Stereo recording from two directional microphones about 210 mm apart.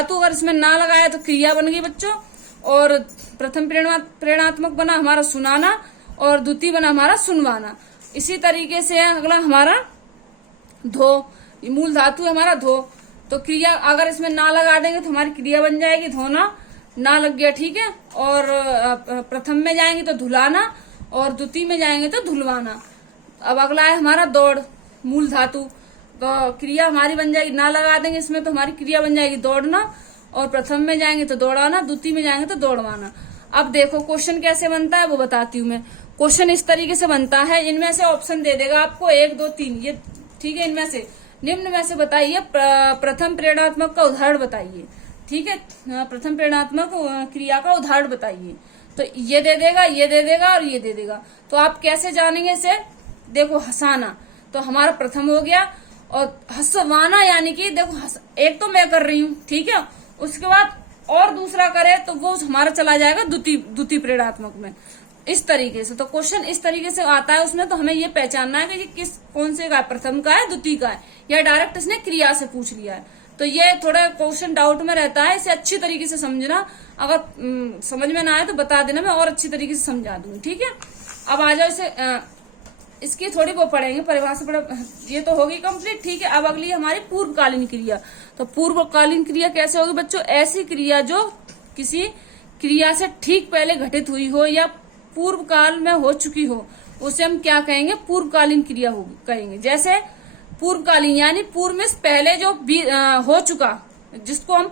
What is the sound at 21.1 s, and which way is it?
A woman's voice, 50° right (ahead or behind).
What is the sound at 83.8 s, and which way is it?
A woman's voice, 50° right (ahead or behind).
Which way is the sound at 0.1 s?
50° right (ahead or behind).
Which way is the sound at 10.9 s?
50° right (ahead or behind).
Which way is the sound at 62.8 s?
50° right (ahead or behind).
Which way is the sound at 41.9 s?
50° right (ahead or behind).